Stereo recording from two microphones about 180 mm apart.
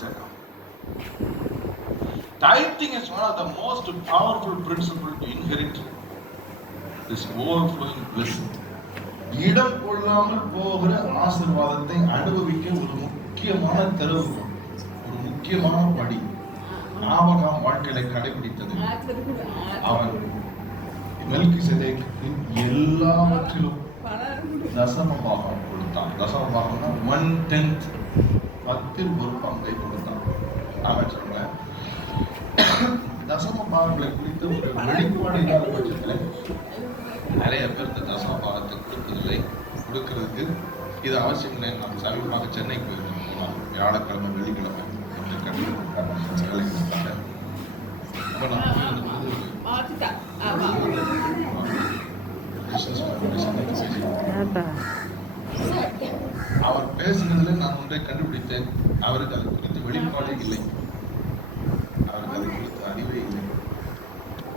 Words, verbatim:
Tithing is one of the most powerful principles to inherit this overflowing blessing. இடம் கொள்ளாமல் போகிற ஆசீர்வாதத்தை அனுபவிக்க ஒரு முக்கியமான திறவு, ஒரு முக்கியமான படி ஆபிரகாம் வாழ்க்கையில கடைபிடித்தது. அவன் மெல்கிசேதேக்கின் எல்லாவற்றிலும் தசம பாகம் கொடுத்தான். தசம பாகம்னா ஒன் டென்த், பத்தில் ஒரு பங்கை கொடுத்தான். நான் சொல்றேன், தசம பாகங்களை குறித்த ஒரு வெளிப்பாடு இல்லாத பட்சத்தில் நிறைய பேர் இந்த தசம பாகத்தை கொடுப்பதில்லை. கொடுக்கறதுக்கு இது அவசியம் இல்லை. நான் சமீபமாக சென்னைக்கு போயிருந்தேன். போனால் வியாழக்கிழமை வெள்ளிக்கிழமை கொஞ்சம் கண்டிப்பாக வேலைக்கு கொடுத்தாங்க. இப்போ நான் அவர் பேசுனதுல நான் ஒன்றை கண்டுபிடித்தேன். அவருக்கு அது குறித்து வெளிப்பாடே இல்லை, அவருக்கு அது குறித்து அறிவே இல்லை.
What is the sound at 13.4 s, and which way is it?
Speech, 65° right (ahead or behind).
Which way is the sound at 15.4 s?
70° right (ahead or behind).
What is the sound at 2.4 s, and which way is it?
A man's voice, 35° right (ahead or behind).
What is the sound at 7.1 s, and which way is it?
A man's voice, 30° right (ahead or behind).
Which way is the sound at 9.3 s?
55° right (ahead or behind).